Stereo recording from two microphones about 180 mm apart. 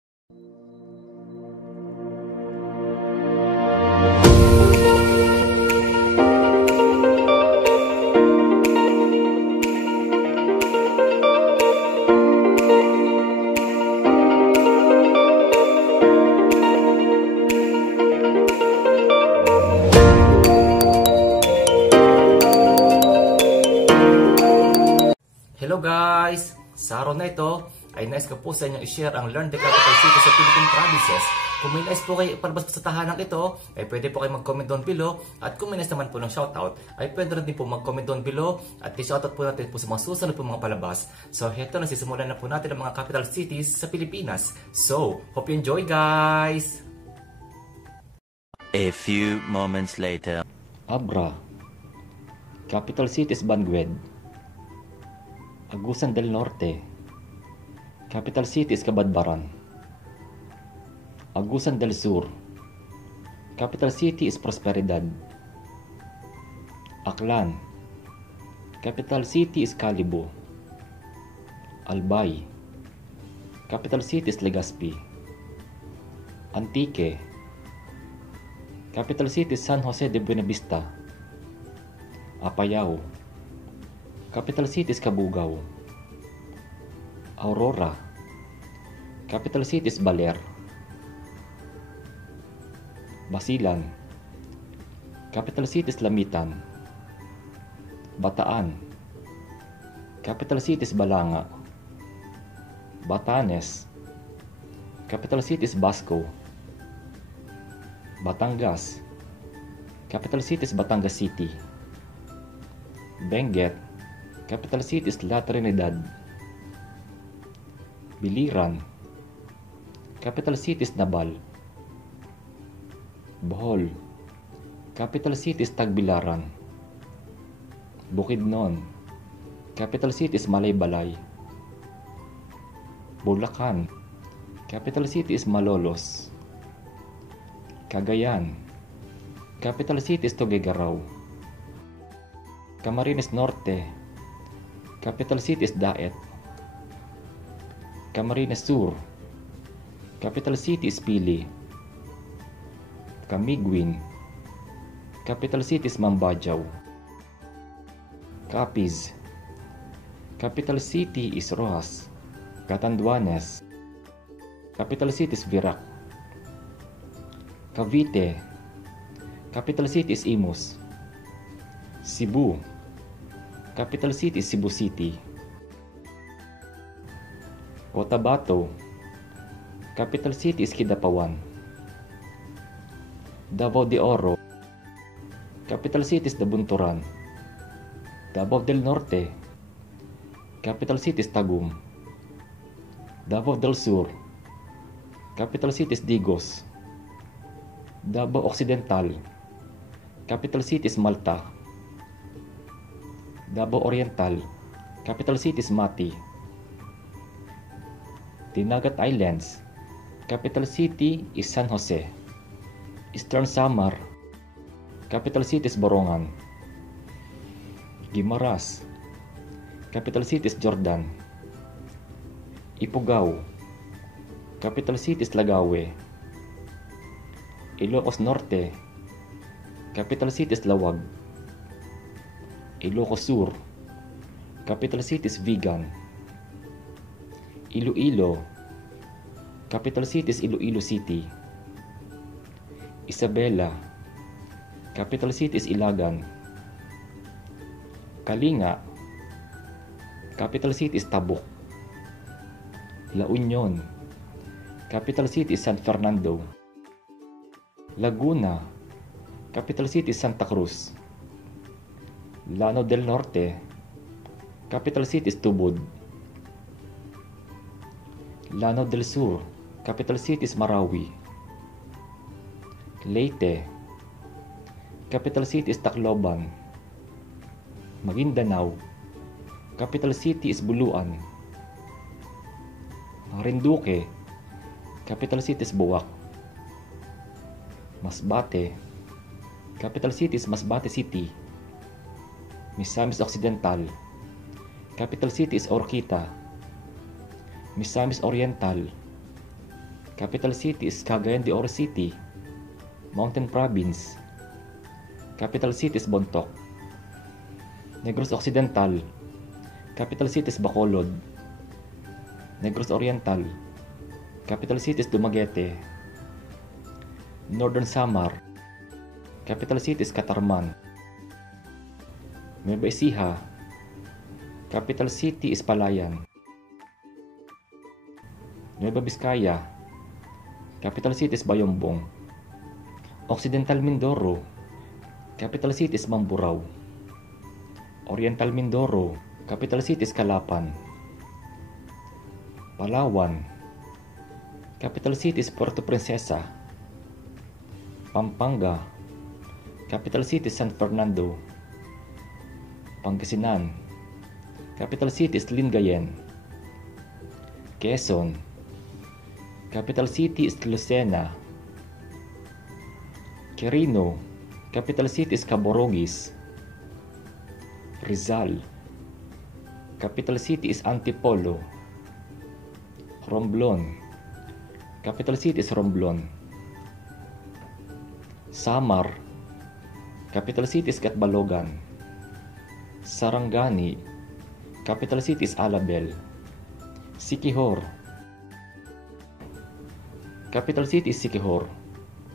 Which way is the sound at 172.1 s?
40° left (ahead or behind).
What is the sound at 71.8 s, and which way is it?
Speech, 40° left (ahead or behind).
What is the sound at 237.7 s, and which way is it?
Speech, 40° left (ahead or behind).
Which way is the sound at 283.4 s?
40° left (ahead or behind).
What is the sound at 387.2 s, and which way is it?
Speech, 40° left (ahead or behind).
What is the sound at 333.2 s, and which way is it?
Speech, 40° left (ahead or behind).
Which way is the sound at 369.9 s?
40° left (ahead or behind).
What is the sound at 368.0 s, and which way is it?
Speech, 40° left (ahead or behind).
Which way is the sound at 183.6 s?
40° left (ahead or behind).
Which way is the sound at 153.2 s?
40° left (ahead or behind).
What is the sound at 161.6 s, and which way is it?
Speech, 40° left (ahead or behind).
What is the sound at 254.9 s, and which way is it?
Speech, 40° left (ahead or behind).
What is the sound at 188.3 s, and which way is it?
Speech, 40° left (ahead or behind).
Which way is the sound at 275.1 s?
40° left (ahead or behind).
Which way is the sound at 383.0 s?
40° left (ahead or behind).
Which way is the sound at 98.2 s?
40° left (ahead or behind).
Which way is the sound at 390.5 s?
40° left (ahead or behind).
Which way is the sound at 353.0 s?
40° left (ahead or behind).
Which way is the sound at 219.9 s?
40° left (ahead or behind).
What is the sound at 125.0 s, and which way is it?
Speech, 40° left (ahead or behind).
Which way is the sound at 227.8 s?
40° left (ahead or behind).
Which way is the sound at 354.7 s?
40° left (ahead or behind).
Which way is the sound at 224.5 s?
40° left (ahead or behind).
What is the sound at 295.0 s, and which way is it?
Speech, 40° left (ahead or behind).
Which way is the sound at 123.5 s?
40° left (ahead or behind).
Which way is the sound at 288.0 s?
40° left (ahead or behind).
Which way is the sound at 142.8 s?
40° left (ahead or behind).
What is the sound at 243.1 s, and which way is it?
Speech, 40° left (ahead or behind).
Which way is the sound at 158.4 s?
40° left (ahead or behind).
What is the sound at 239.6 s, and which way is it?
Speech, 40° left (ahead or behind).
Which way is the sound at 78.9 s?
40° left (ahead or behind).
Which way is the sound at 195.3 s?
40° left (ahead or behind).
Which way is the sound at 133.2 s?
40° left (ahead or behind).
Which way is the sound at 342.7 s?
40° left (ahead or behind).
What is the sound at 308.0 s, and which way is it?
Speech, 40° left (ahead or behind).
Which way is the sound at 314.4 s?
40° left (ahead or behind).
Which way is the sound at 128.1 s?
40° left (ahead or behind).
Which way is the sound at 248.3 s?
40° left (ahead or behind).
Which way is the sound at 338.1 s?
40° left (ahead or behind).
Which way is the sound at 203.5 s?
40° left (ahead or behind).